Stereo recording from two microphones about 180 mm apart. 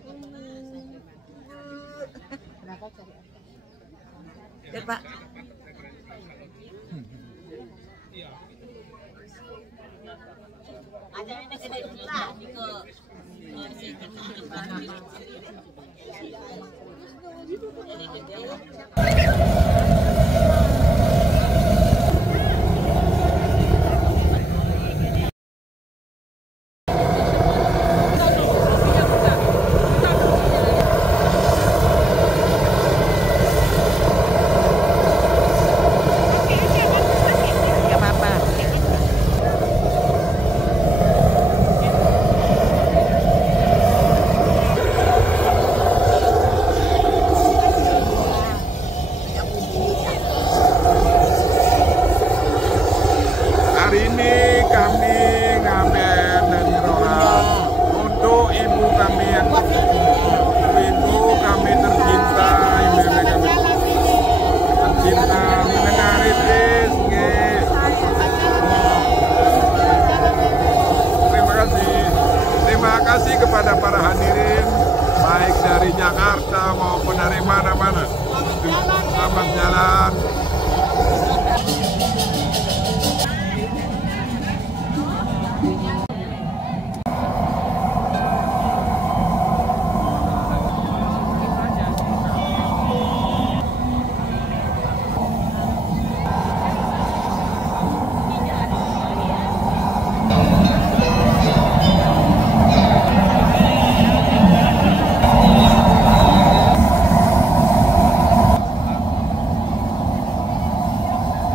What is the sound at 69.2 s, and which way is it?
Music, 10° left (ahead or behind).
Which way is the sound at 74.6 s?
15° left (ahead or behind).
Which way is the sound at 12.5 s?
20° right (ahead or behind).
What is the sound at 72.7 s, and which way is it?
Vehicle, centre (ahead or behind).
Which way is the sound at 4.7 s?
Centre (ahead or behind).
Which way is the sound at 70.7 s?
10° left (ahead or behind).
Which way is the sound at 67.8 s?
15° right (ahead or behind).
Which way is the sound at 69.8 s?
25° right (ahead or behind).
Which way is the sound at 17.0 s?
25° left (ahead or behind).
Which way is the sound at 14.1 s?
30° right (ahead or behind).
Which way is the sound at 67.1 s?
5° right (ahead or behind).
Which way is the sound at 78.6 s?
25° right (ahead or behind).